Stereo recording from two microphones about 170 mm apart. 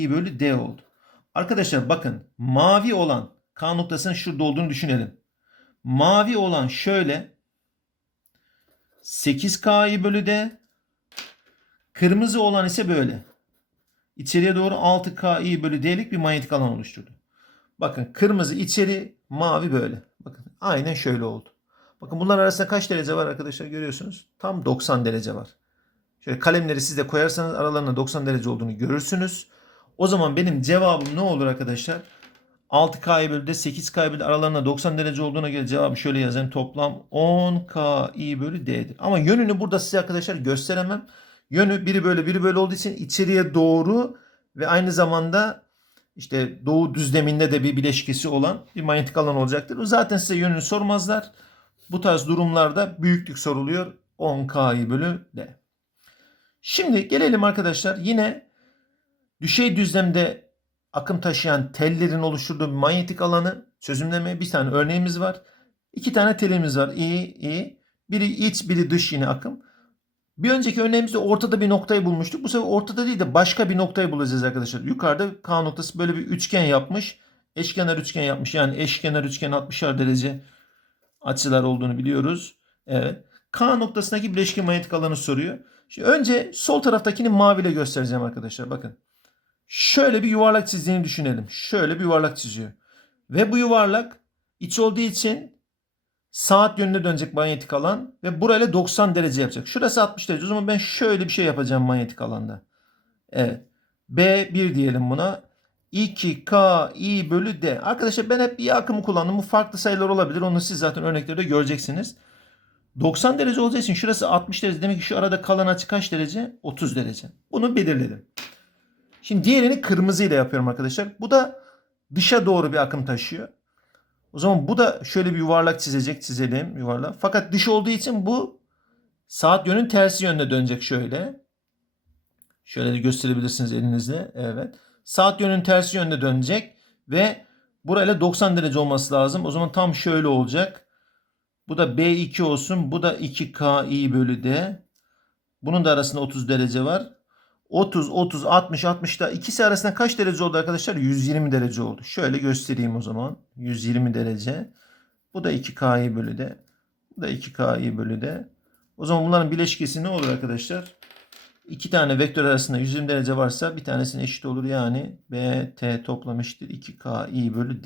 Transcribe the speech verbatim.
bölü D oldu. Arkadaşlar bakın mavi olan K noktasının şurada olduğunu düşünelim. Mavi olan şöyle sekiz K bölü D. Kırmızı olan ise böyle. İçeriye doğru altı K bölü D'lik bir manyetik alan oluşturdu. Bakın kırmızı içeri, mavi böyle. Bakın aynen şöyle oldu. Bakın bunlar arasında kaç derece var arkadaşlar görüyorsunuz? Tam doksan derece var. Şöyle kalemleri siz de koyarsanız aralarında doksan derece olduğunu görürsünüz. O zaman benim cevabım ne olur arkadaşlar? altı K bölü D, sekiz K bölü D aralarında doksan derece olduğuna göre cevabı şöyle yazayım. Toplam on K bölü D'dir. Ama yönünü burada size arkadaşlar gösteremem. Yönü biri böyle biri böyle olduğu için içeriye doğru ve aynı zamanda işte doğu düzleminde de bir bileşkesi olan bir manyetik alan olacaktır. O zaten size yönünü sormazlar. Bu tarz durumlarda büyüklük soruluyor. on K bölü D. Şimdi gelelim arkadaşlar yine düşey düzlemde akım taşıyan tellerin oluşturduğu bir manyetik alanı çözümlemeye bir tane örneğimiz var. İki tane telimiz var. İ, İ. Biri iç, biri dış yine akım. Bir önceki örneğimizde ortada bir noktayı bulmuştuk. Bu sefer ortada değil de başka bir noktayı bulacağız arkadaşlar. Yukarıda K noktası böyle bir üçgen yapmış. Eşkenar üçgen yapmış. Yani eşkenar üçgen altmışar derece açılar olduğunu biliyoruz. Evet. K noktasındaki bileşke manyetik alanı soruyor. Şimdi önce sol taraftakini maviyle göstereceğim arkadaşlar. Bakın. Şöyle bir yuvarlak çizdiğini düşünelim. Şöyle bir yuvarlak çiziyor. Ve bu yuvarlak iç olduğu için saat yönünde dönecek manyetik alan ve burayla doksan derece yapacak. Şurası altmış derece. O zaman ben şöyle bir şey yapacağım manyetik alanda. Evet. B bir diyelim buna. iki K bölü D. Arkadaşlar ben hep I akımı kullandım. Bu farklı sayılar olabilir. Onu siz zaten örneklerde göreceksiniz. doksan derece olacağı için şurası altmış derece. Demek ki şu arada kalan açı kaç derece? otuz derece. Bunu belirledim. Şimdi diğerini kırmızı ile yapıyorum arkadaşlar. Bu da dışa doğru bir akım taşıyor. O zaman bu da şöyle bir yuvarlak çizecek. Çizelim yuvarlak. Fakat dış olduğu için bu saat yönün tersi yönde dönecek şöyle. Şöyle de gösterebilirsiniz elinizle. Evet. Saat yönün tersi yönde dönecek. Ve burayla doksan derece olması lazım. O zaman tam şöyle olacak. Bu da B iki olsun. Bu da iki K bölü D. Bunun da arasında otuz derece var. otuz, otuz, altmış, altmışta ikisi arasında kaç derece oldu arkadaşlar? yüz yirmi derece oldu. Şöyle göstereyim o zaman. yüz yirmi derece. Bu da iki K bölü D. Bu da iki K bölü D. O zaman bunların bileşkesi ne olur arkadaşlar? İki tane vektör arasında yüz yirmi derece varsa bir tanesinin eşit olur. Yani B, T toplam eşittir iki K bölü D.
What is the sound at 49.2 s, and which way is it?
Speech, 15° left (ahead or behind).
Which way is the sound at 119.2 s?
35° left (ahead or behind).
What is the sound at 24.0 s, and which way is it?
Speech, 20° left (ahead or behind).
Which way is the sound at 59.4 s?
30° left (ahead or behind).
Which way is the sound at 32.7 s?
40° left (ahead or behind).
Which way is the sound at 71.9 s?
25° left (ahead or behind).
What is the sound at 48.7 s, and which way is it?
Speech, 35° left (ahead or behind).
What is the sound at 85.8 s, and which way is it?
Speech, 30° left (ahead or behind).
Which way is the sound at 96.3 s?
30° left (ahead or behind).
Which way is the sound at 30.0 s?
35° left (ahead or behind).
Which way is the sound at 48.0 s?
55° left (ahead or behind).